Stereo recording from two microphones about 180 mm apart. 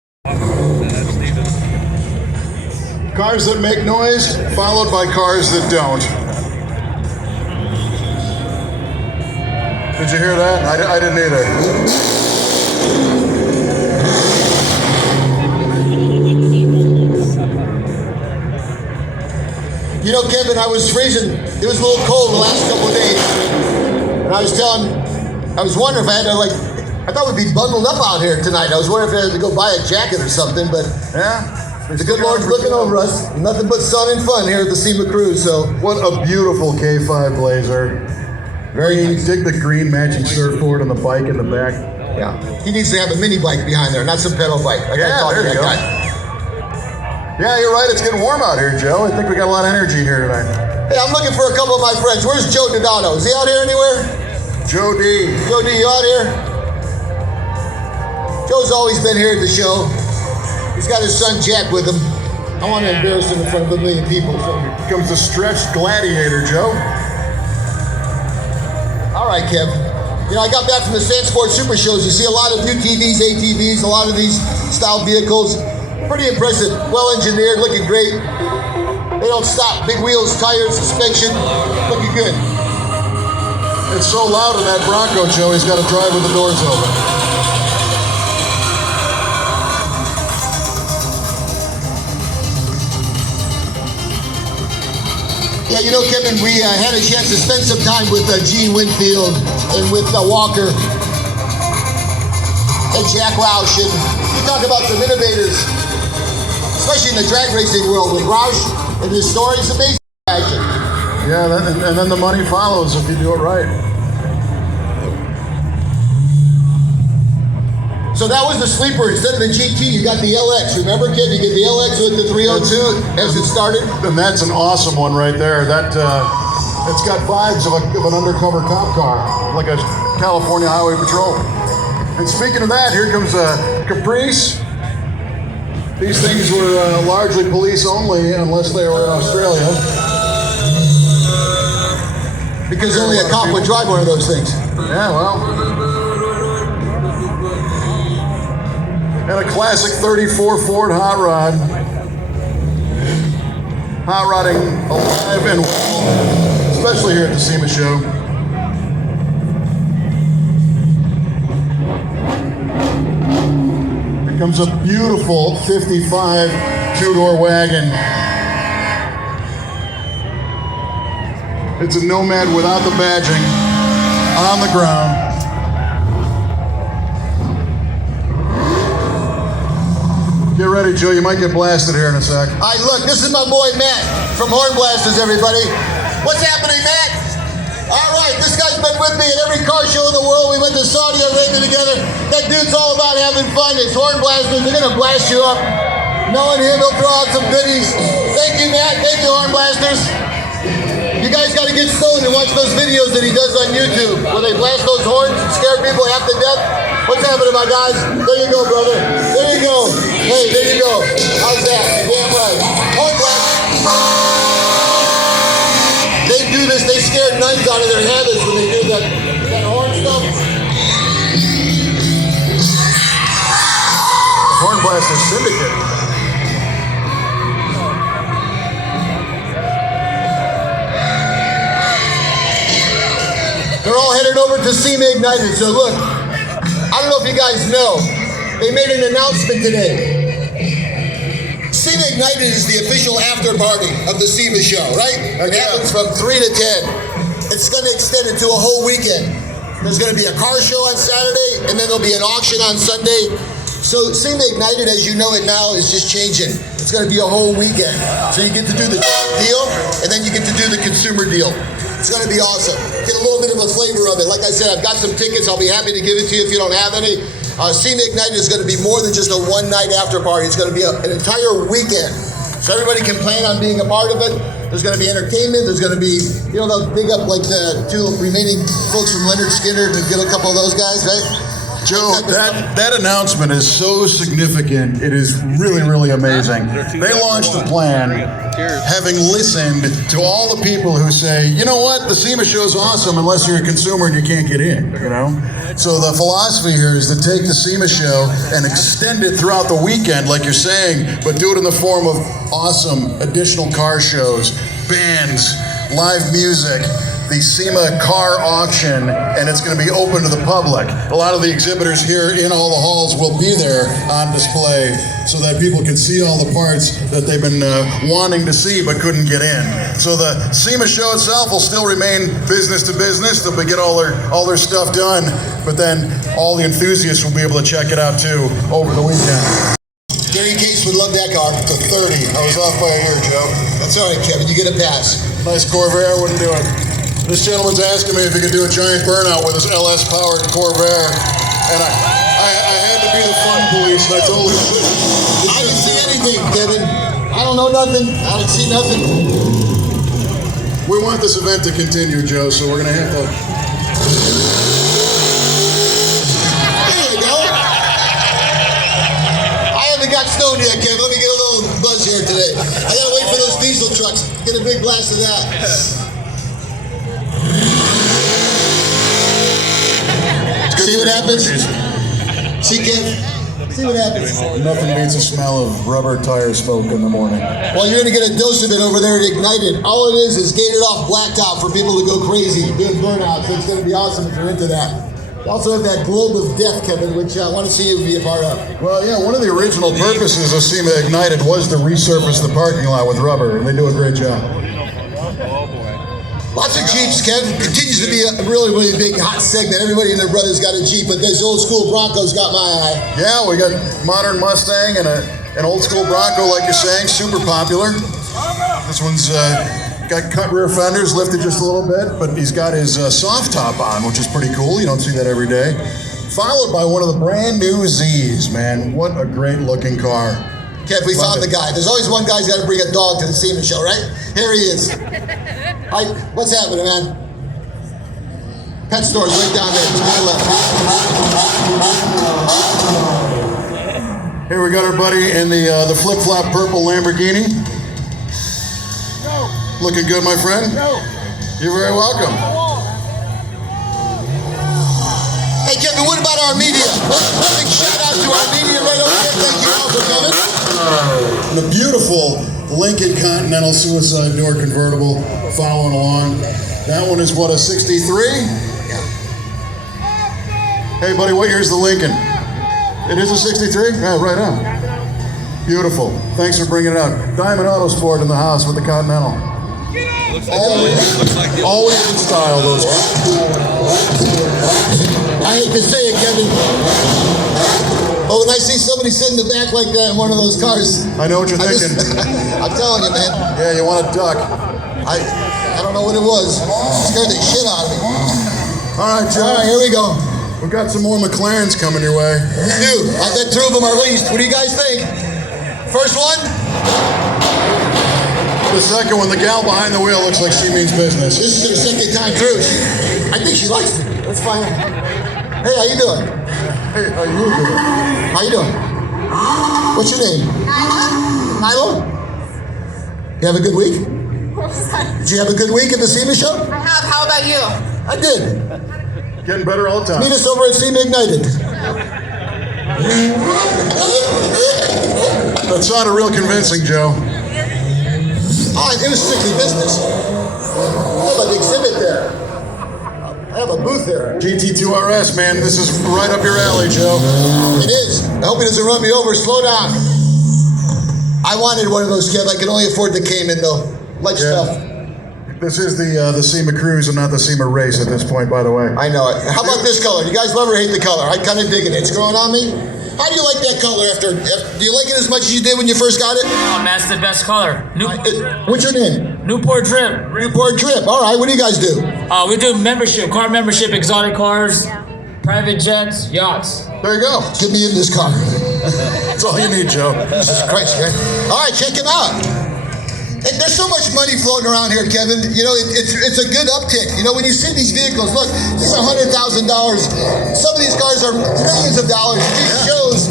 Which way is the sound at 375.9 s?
35° left (ahead or behind).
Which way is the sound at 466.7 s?
10° left (ahead or behind).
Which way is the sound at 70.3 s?
25° left (ahead or behind).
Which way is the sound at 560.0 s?
5° left (ahead or behind).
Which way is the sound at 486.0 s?
Centre (ahead or behind).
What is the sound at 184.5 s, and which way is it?
A man's voice, centre (ahead or behind).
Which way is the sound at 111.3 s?
20° left (ahead or behind).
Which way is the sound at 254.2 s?
20° right (ahead or behind).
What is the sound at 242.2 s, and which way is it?
A man's voice, 40° right (ahead or behind).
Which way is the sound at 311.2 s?
Centre (ahead or behind).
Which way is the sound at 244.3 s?
70° right (ahead or behind).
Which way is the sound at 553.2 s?
35° right (ahead or behind).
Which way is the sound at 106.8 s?
5° right (ahead or behind).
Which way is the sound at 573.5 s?
5° left (ahead or behind).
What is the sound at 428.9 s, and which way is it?
A man's voice, 15° right (ahead or behind).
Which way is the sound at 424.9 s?
55° right (ahead or behind).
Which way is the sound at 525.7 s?
5° left (ahead or behind).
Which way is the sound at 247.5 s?
15° left (ahead or behind).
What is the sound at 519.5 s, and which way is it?
A man's voice, 15° left (ahead or behind).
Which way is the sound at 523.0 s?
25° right (ahead or behind).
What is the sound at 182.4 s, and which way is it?
A man's voice, 15° left (ahead or behind).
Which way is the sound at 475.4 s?
10° right (ahead or behind).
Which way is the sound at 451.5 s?
40° right (ahead or behind).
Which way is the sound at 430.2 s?
10° left (ahead or behind).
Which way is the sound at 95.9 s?
Centre (ahead or behind).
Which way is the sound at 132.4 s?
15° left (ahead or behind).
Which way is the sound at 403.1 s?
5° left (ahead or behind).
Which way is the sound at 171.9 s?
Centre (ahead or behind).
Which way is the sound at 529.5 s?
5° left (ahead or behind).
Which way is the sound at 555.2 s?
5° right (ahead or behind).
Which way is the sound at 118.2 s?
5° right (ahead or behind).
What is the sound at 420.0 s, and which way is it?
A man's voice, 5° left (ahead or behind).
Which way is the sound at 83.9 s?
10° right (ahead or behind).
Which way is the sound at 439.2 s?
5° left (ahead or behind).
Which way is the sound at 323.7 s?
15° left (ahead or behind).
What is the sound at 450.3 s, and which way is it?
Vehicle, 10° right (ahead or behind).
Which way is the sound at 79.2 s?
15° left (ahead or behind).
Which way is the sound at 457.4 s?
25° right (ahead or behind).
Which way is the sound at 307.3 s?
15° left (ahead or behind).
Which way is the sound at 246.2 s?
5° right (ahead or behind).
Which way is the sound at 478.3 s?
Centre (ahead or behind).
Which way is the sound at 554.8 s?
25° right (ahead or behind).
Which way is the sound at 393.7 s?
25° right (ahead or behind).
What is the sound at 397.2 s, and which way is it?
A man's voice, centre (ahead or behind).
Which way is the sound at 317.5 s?
Centre (ahead or behind).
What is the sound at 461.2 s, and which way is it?
Speech, 5° left (ahead or behind).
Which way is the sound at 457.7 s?
5° right (ahead or behind).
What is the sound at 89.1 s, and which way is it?
Music, 5° left (ahead or behind).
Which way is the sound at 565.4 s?
25° left (ahead or behind).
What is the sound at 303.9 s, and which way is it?
A man's voice, 25° left (ahead or behind).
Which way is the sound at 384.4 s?
15° left (ahead or behind).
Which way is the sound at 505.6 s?
10° left (ahead or behind).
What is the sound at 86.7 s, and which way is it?
Music, centre (ahead or behind).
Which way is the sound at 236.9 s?
Centre (ahead or behind).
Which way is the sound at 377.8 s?
30° left (ahead or behind).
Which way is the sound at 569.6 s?
15° left (ahead or behind).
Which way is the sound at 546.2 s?
5° left (ahead or behind).